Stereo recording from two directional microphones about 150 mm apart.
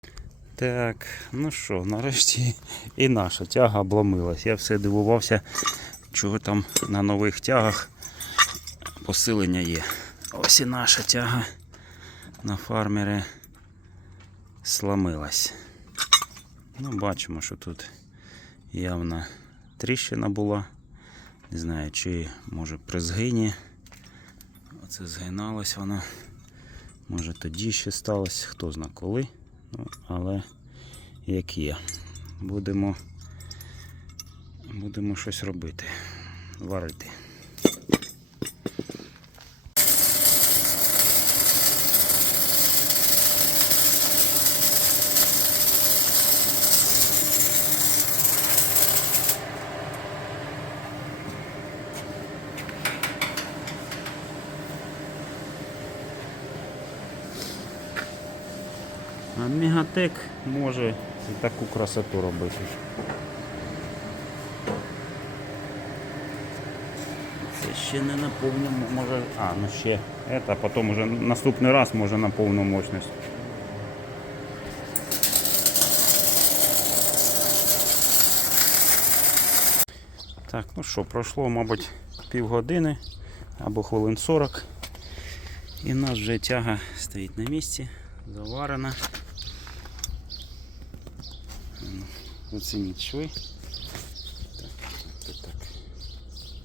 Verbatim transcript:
Так, ну що, нарешті і наша тяга обломилась. Я все дивувався, чого там на нових тягах посилення є. Ось і наша тяга на фармері сломилась. Ну, бачимо, що тут явно тріщина була. Не знаю, чи може при згині. Оце згиналось воно. Може тоді ще сталося, хто зна коли. Ну, але як є. Будемо, будемо щось робити. Варити. А Мегатек може таку красоту робити. Це ще не на повному, може, а, ну ще, це, потім уже наступний раз може на повну мощність. Так, ну що, пройшло, мабуть, півгодини або хвилин сорок. І в нас вже тяга стоїть на місці, заварена. Оцініть шви. Так, так, так.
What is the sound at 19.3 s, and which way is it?
Speech, 30° left (ahead or behind).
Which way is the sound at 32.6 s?
15° left (ahead or behind).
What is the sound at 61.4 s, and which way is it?
Speech, 25° left (ahead or behind).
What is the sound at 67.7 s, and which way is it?
Speech, centre (ahead or behind).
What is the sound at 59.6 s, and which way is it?
Speech, 5° left (ahead or behind).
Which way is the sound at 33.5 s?
15° left (ahead or behind).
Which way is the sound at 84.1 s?
20° left (ahead or behind).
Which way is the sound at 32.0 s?
25° left (ahead or behind).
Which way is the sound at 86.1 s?
30° left (ahead or behind).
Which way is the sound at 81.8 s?
25° left (ahead or behind).